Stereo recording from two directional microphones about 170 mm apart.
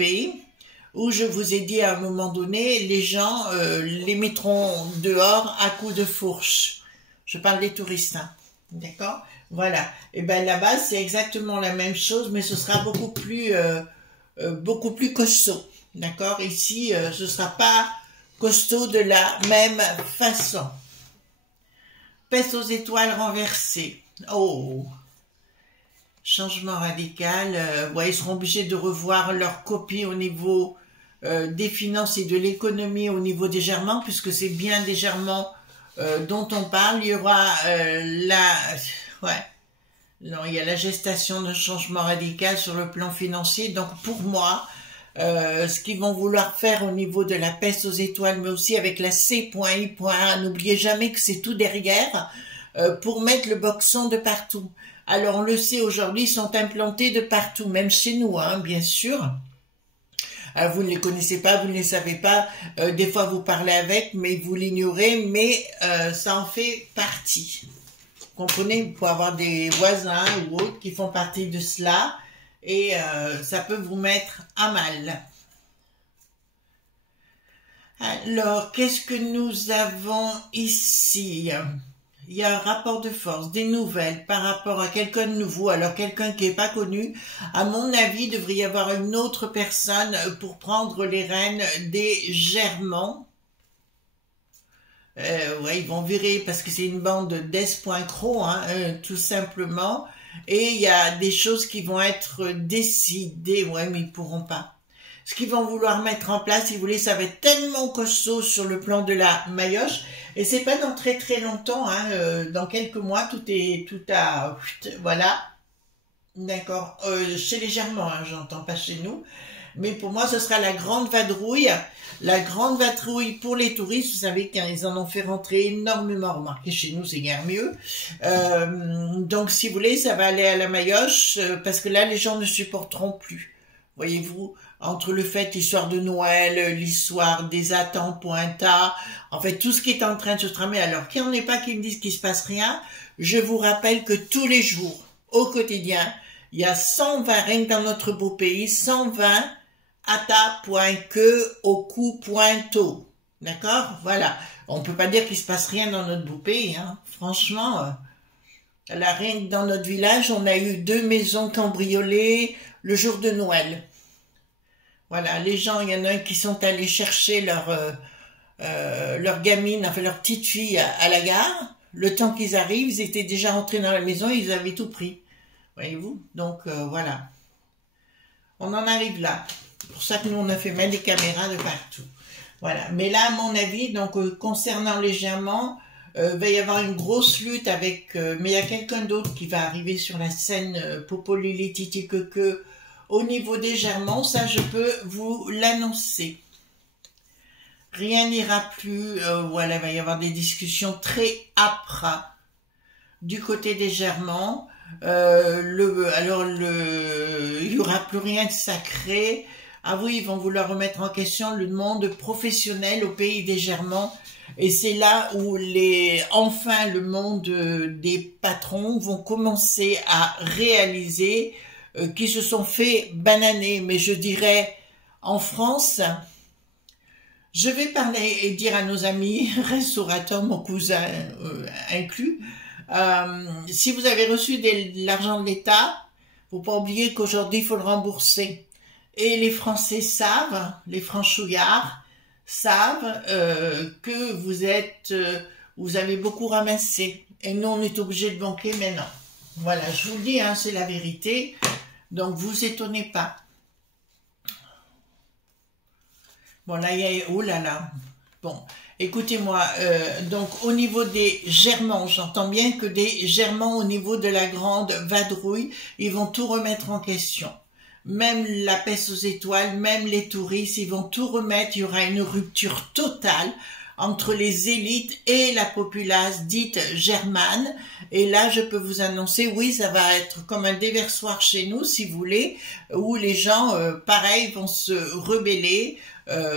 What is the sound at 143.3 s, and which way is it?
Speech, 50° right (ahead or behind).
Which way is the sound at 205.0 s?
45° right (ahead or behind).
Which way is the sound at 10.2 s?
45° right (ahead or behind).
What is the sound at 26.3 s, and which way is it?
Speech, 45° right (ahead or behind).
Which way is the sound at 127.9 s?
45° right (ahead or behind).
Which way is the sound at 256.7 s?
40° right (ahead or behind).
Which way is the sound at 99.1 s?
45° right (ahead or behind).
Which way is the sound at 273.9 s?
40° right (ahead or behind).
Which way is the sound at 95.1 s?
45° right (ahead or behind).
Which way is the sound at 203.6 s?
40° right (ahead or behind).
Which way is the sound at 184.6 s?
40° right (ahead or behind).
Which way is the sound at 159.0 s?
45° right (ahead or behind).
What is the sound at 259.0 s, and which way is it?
Speech, 45° right (ahead or behind).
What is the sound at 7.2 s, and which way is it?
Speech, 50° right (ahead or behind).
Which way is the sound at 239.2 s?
40° right (ahead or behind).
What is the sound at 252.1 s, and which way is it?
Speech, 40° right (ahead or behind).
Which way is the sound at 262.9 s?
40° right (ahead or behind).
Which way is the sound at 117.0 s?
40° right (ahead or behind).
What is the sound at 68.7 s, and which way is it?
Speech, 50° right (ahead or behind).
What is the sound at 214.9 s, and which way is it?
Speech, 40° right (ahead or behind).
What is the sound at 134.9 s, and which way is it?
Speech, 45° right (ahead or behind).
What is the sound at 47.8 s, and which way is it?
Speech, 45° right (ahead or behind).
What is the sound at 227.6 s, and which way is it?
Speech, 35° right (ahead or behind).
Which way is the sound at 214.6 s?
40° right (ahead or behind).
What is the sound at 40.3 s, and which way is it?
Speech, 45° right (ahead or behind).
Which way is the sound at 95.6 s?
45° right (ahead or behind).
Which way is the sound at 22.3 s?
45° right (ahead or behind).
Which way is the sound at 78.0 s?
45° right (ahead or behind).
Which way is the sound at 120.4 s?
50° right (ahead or behind).